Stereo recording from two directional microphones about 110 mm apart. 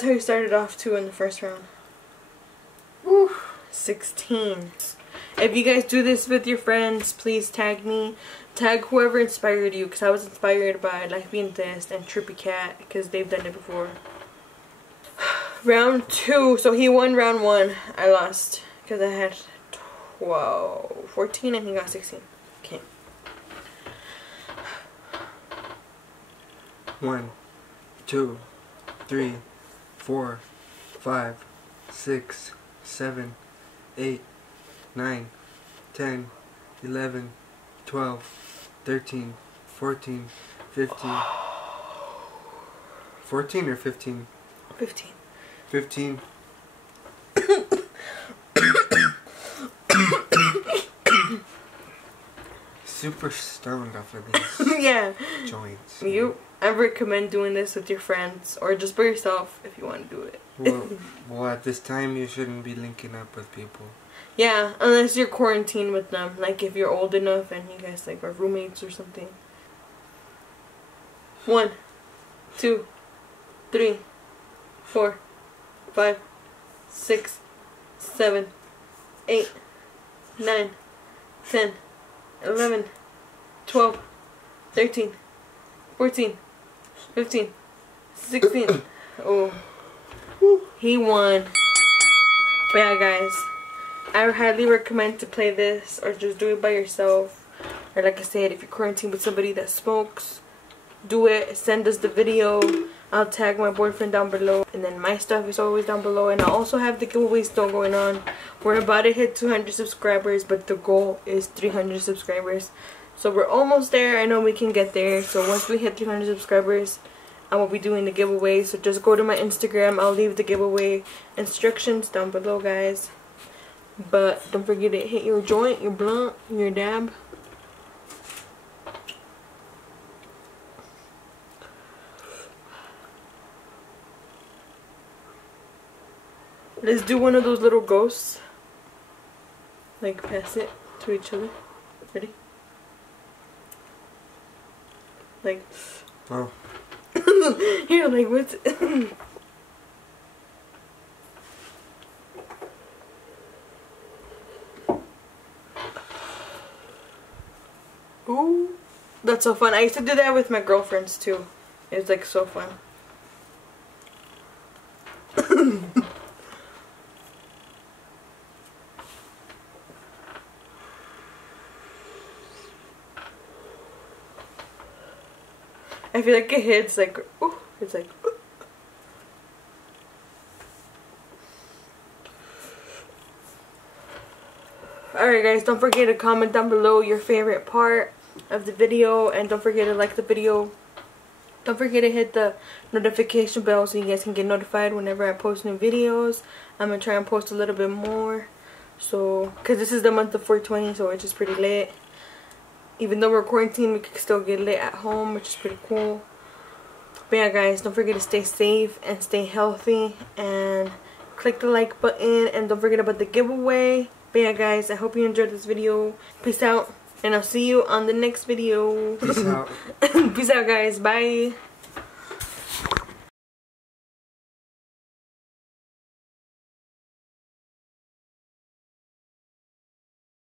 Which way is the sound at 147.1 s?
10° right (ahead or behind).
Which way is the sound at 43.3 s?
10° left (ahead or behind).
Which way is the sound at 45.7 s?
10° left (ahead or behind).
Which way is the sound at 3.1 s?
10° left (ahead or behind).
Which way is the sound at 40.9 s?
10° right (ahead or behind).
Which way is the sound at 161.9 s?
10° right (ahead or behind).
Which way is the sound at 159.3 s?
5° right (ahead or behind).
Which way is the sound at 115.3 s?
20° left (ahead or behind).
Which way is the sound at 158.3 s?
10° right (ahead or behind).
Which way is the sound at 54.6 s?
10° right (ahead or behind).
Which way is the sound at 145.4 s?
Centre (ahead or behind).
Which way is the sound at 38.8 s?
5° left (ahead or behind).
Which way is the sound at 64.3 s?
10° right (ahead or behind).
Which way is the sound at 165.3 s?
5° right (ahead or behind).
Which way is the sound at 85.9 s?
10° right (ahead or behind).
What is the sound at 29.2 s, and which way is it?
Speech, centre (ahead or behind).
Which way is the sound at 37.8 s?
10° left (ahead or behind).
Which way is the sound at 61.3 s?
10° left (ahead or behind).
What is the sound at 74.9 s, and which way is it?
Speech, 10° right (ahead or behind).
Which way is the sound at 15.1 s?
10° right (ahead or behind).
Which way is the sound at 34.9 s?
10° left (ahead or behind).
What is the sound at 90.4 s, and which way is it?
Speech, 5° left (ahead or behind).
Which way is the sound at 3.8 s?
5° right (ahead or behind).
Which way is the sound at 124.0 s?
10° right (ahead or behind).